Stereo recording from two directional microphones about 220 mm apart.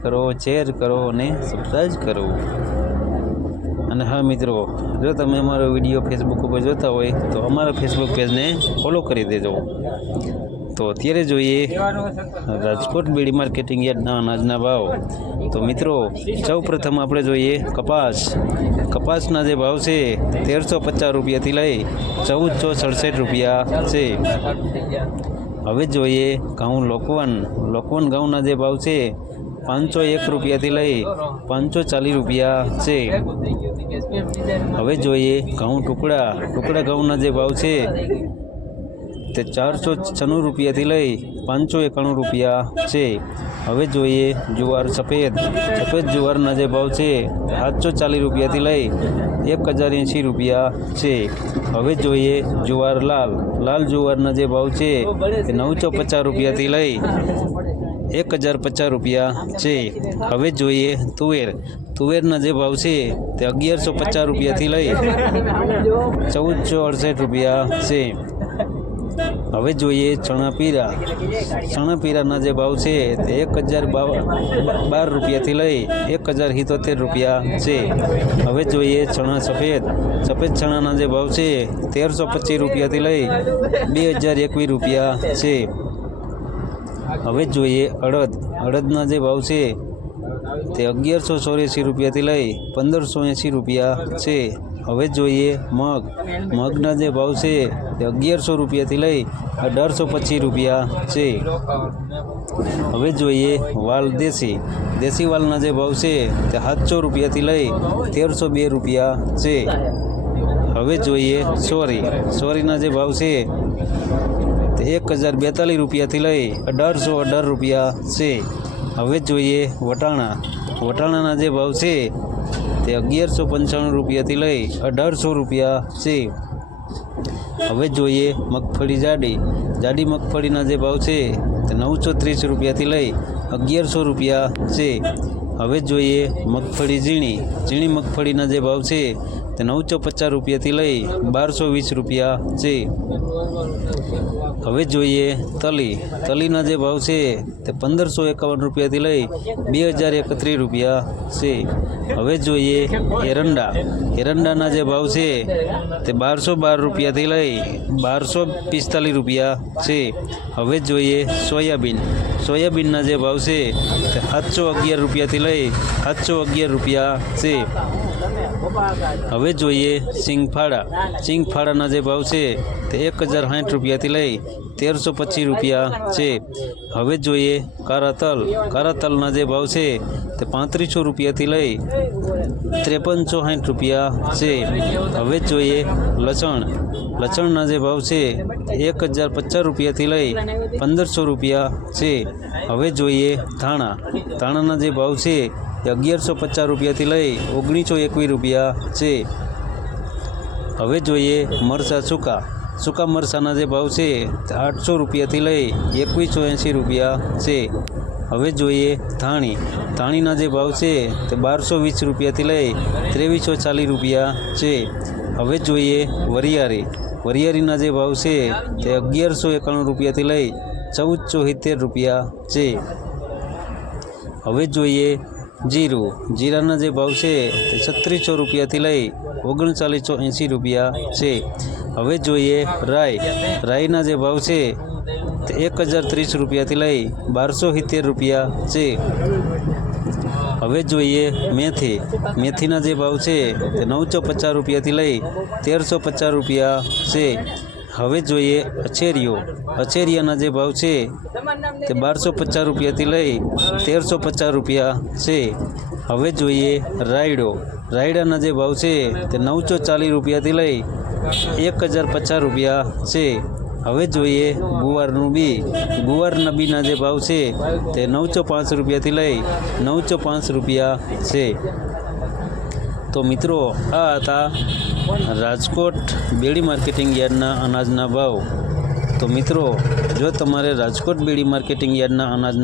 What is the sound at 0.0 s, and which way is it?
Speech, 35° left (ahead or behind).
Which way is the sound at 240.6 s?
50° left (ahead or behind).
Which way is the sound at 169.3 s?
55° left (ahead or behind).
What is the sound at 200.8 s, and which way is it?
Speech, 50° left (ahead or behind).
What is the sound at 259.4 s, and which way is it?
Speech, 50° left (ahead or behind).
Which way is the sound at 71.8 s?
40° left (ahead or behind).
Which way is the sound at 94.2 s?
45° left (ahead or behind).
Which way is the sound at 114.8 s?
45° left (ahead or behind).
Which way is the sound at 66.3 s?
40° left (ahead or behind).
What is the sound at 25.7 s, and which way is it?
Speech, 40° left (ahead or behind).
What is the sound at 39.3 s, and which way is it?
Speech, 35° left (ahead or behind).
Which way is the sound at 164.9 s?
55° left (ahead or behind).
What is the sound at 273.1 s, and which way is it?
Speech, 50° left (ahead or behind).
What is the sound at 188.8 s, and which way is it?
Speech, 50° left (ahead or behind).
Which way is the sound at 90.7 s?
45° left (ahead or behind).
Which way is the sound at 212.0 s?
45° left (ahead or behind).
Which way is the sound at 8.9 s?
45° left (ahead or behind).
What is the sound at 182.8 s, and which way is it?
A man's voice, 45° left (ahead or behind).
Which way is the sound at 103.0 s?
40° left (ahead or behind).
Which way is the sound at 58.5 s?
50° left (ahead or behind).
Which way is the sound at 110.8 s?
50° left (ahead or behind).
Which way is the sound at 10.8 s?
45° left (ahead or behind).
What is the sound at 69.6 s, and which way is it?
Speech, 45° left (ahead or behind).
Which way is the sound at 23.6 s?
40° left (ahead or behind).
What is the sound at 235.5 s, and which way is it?
Speech, 50° left (ahead or behind).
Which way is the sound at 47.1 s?
35° left (ahead or behind).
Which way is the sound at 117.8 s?
45° left (ahead or behind).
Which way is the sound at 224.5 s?
50° left (ahead or behind).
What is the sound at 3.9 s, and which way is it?
Speech, 40° left (ahead or behind).